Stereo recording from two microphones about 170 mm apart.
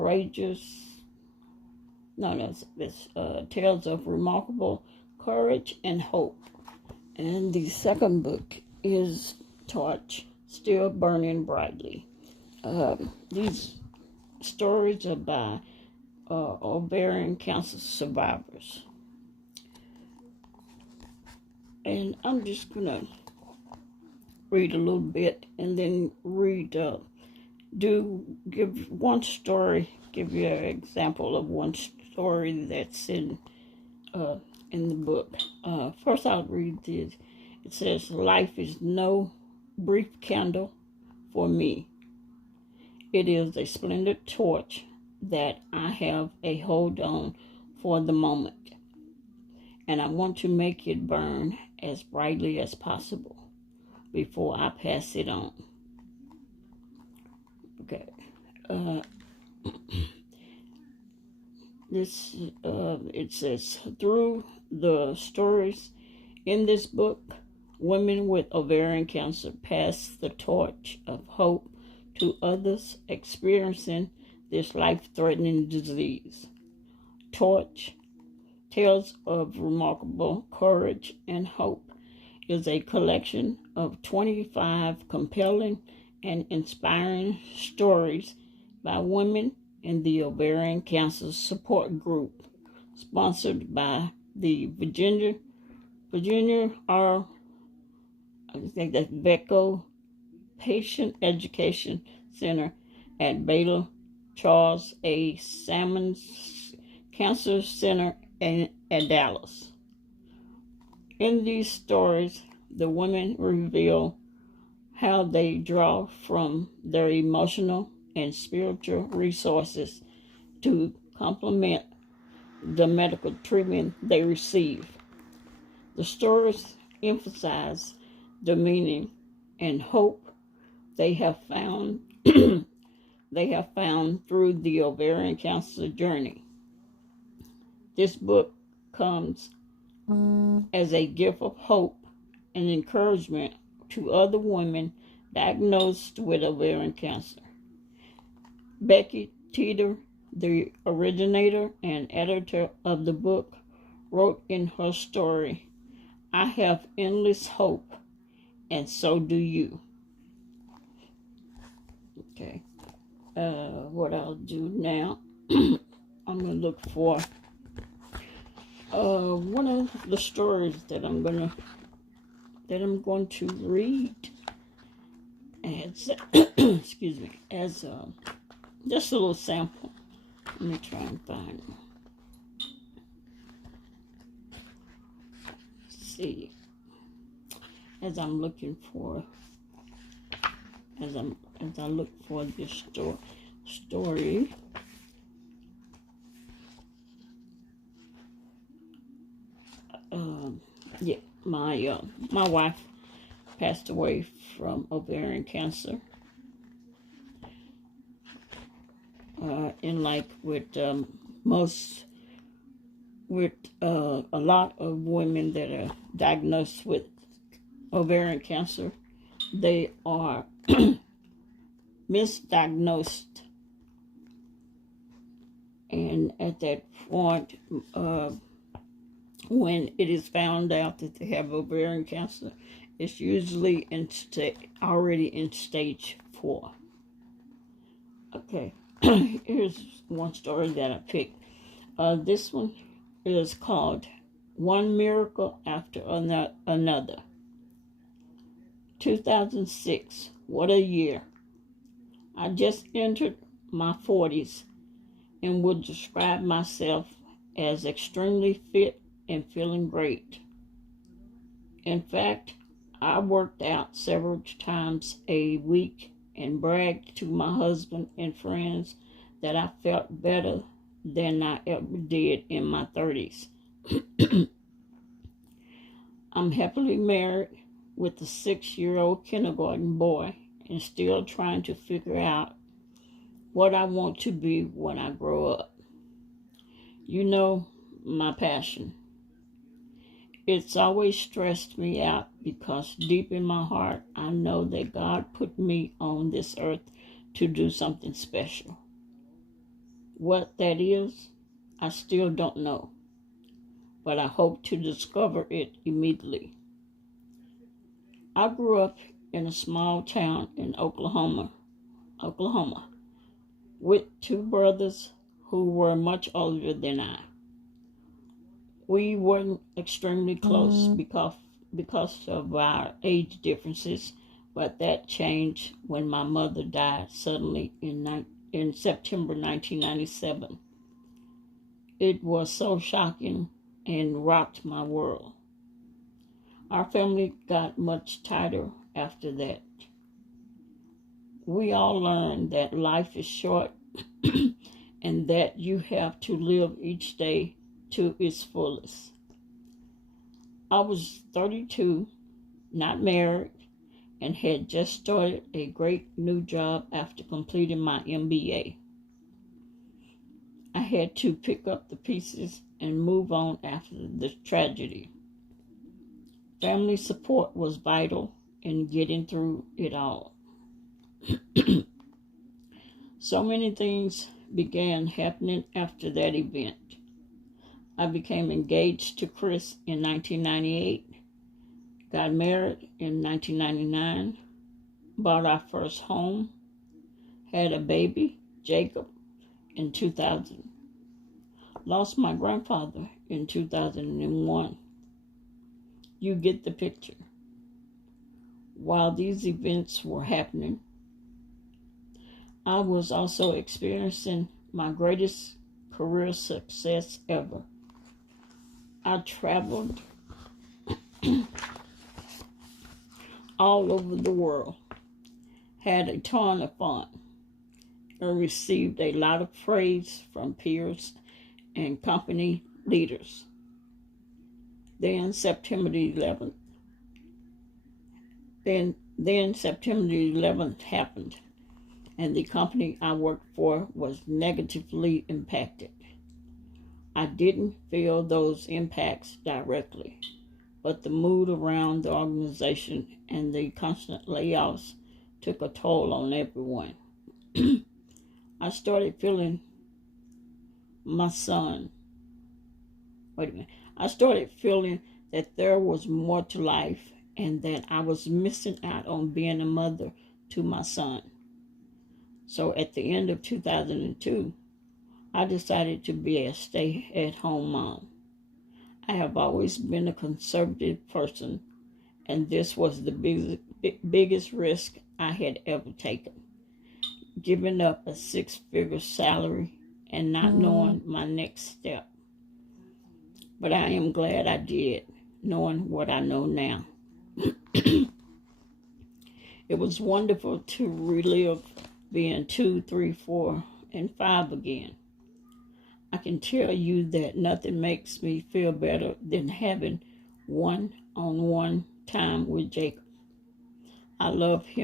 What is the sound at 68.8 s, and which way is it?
Speech, 45° left (ahead or behind).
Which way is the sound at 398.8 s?
45° left (ahead or behind).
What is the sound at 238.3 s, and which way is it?
Speech, 45° left (ahead or behind).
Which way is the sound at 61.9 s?
45° left (ahead or behind).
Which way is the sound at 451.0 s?
45° left (ahead or behind).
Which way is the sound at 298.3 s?
45° left (ahead or behind).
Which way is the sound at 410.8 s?
40° left (ahead or behind).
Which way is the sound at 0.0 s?
45° left (ahead or behind).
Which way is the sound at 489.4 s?
45° left (ahead or behind).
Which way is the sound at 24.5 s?
45° left (ahead or behind).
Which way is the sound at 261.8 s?
45° left (ahead or behind).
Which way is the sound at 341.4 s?
45° left (ahead or behind).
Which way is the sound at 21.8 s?
45° left (ahead or behind).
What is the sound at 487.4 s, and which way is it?
Cough, 45° left (ahead or behind).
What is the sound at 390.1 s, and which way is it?
Speech, 45° left (ahead or behind).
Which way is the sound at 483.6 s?
45° left (ahead or behind).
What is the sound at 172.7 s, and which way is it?
Speech, 45° left (ahead or behind).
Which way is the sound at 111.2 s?
45° left (ahead or behind).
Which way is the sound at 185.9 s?
45° left (ahead or behind).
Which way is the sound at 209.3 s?
40° left (ahead or behind).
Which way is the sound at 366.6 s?
45° left (ahead or behind).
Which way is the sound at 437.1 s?
45° left (ahead or behind).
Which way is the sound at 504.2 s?
45° left (ahead or behind).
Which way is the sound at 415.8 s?
45° left (ahead or behind).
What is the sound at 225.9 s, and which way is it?
Speech, 45° left (ahead or behind).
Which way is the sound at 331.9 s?
45° left (ahead or behind).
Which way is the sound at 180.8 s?
45° left (ahead or behind).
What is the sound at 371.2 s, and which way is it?
Cough, 45° left (ahead or behind).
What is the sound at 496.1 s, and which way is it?
Speech, 45° left (ahead or behind).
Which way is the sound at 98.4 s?
40° left (ahead or behind).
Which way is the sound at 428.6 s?
45° left (ahead or behind).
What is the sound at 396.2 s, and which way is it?
Speech, 45° left (ahead or behind).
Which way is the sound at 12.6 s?
30° left (ahead or behind).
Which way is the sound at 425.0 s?
45° left (ahead or behind).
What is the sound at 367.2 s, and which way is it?
Speech, 45° left (ahead or behind).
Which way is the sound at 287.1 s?
45° left (ahead or behind).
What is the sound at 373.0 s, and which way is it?
Speech, 45° left (ahead or behind).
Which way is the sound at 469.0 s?
45° left (ahead or behind).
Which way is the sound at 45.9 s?
45° left (ahead or behind).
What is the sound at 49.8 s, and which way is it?
Speech, 45° left (ahead or behind).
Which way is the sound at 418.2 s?
45° left (ahead or behind).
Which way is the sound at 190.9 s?
45° left (ahead or behind).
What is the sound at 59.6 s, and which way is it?
Throat clearing, 40° left (ahead or behind).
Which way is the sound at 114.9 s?
45° left (ahead or behind).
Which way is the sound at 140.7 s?
45° left (ahead or behind).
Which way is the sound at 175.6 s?
45° left (ahead or behind).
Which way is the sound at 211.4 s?
45° left (ahead or behind).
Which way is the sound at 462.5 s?
45° left (ahead or behind).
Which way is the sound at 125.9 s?
40° left (ahead or behind).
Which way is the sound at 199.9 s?
45° left (ahead or behind).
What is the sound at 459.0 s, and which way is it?
Speech, 45° left (ahead or behind).